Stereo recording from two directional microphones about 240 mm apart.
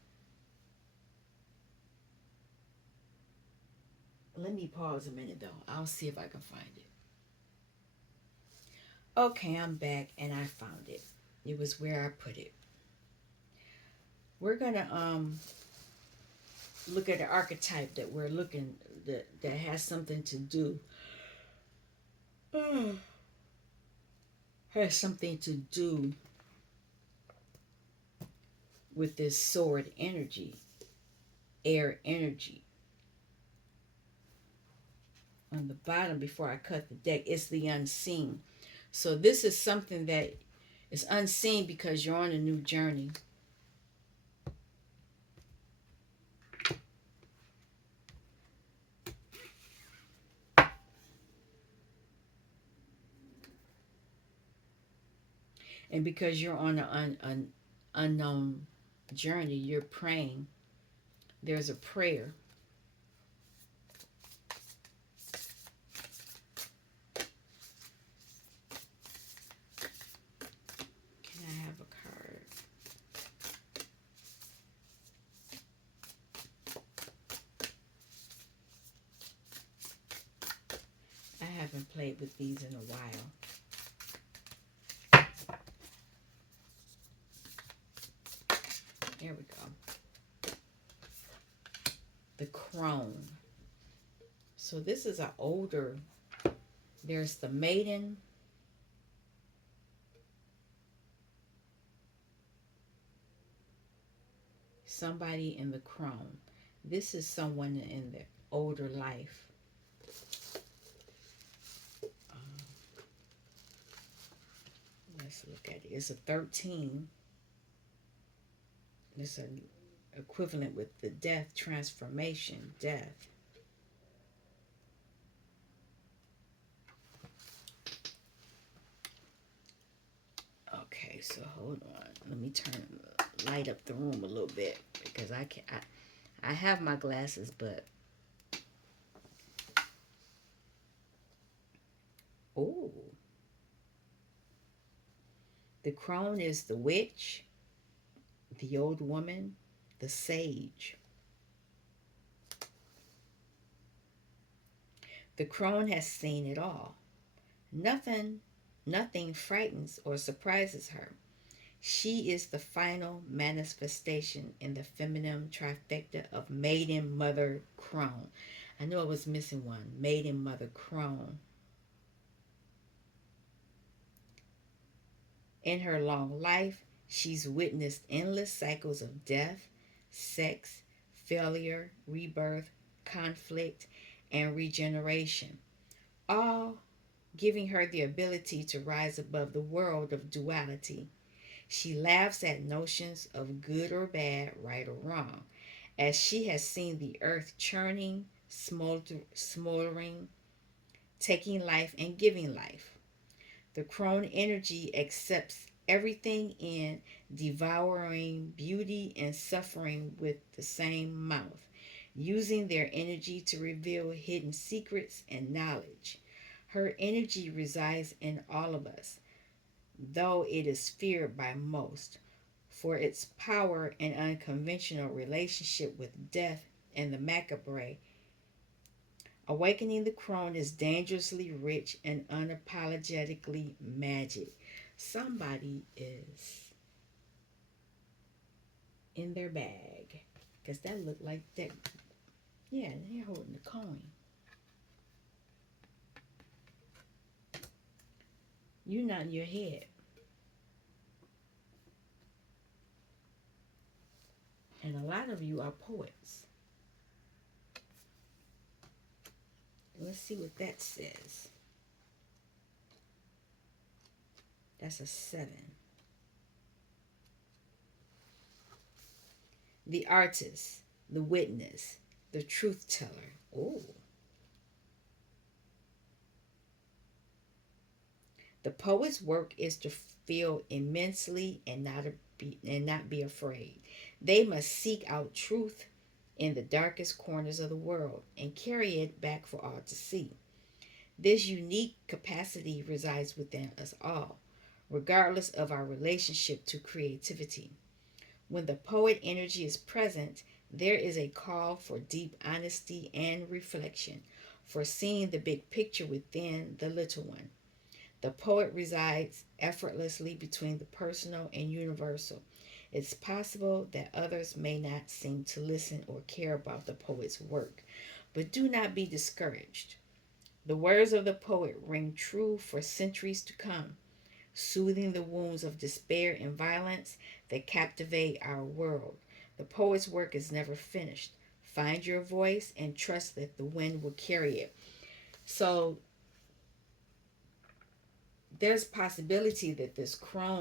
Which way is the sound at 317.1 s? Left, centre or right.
Right.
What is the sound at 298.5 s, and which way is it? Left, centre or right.
Speech, right.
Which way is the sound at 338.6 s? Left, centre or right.
Right.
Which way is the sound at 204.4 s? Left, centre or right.
Right.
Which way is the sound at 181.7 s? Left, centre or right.
Right.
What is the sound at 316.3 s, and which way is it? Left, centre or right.
Speech, right.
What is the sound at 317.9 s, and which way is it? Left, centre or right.
Speech, right.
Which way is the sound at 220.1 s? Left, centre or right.
Right.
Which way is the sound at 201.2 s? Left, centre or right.
Right.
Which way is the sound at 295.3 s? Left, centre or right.
Right.